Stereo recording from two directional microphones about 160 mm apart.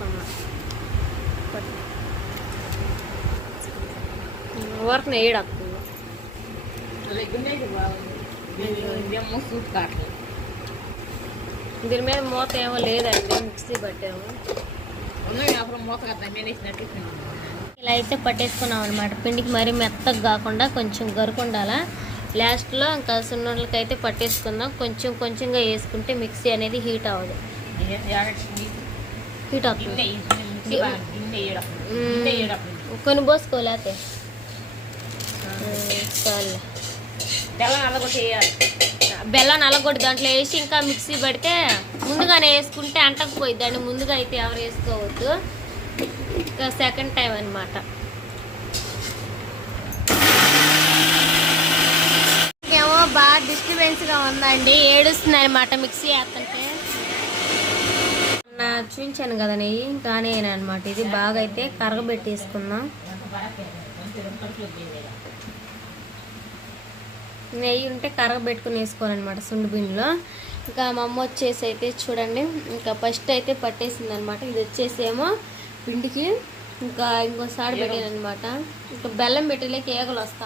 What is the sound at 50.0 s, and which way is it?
Engine starting, centre (ahead or behind).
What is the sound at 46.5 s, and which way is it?
A woman's voice, centre (ahead or behind).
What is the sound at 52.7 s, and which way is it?
Speech, 20° right (ahead or behind).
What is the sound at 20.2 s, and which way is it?
A woman's voice, 5° right (ahead or behind).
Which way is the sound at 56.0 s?
40° right (ahead or behind).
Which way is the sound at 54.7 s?
35° right (ahead or behind).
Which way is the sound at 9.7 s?
70° left (ahead or behind).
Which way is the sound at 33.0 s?
10° left (ahead or behind).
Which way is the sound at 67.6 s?
10° right (ahead or behind).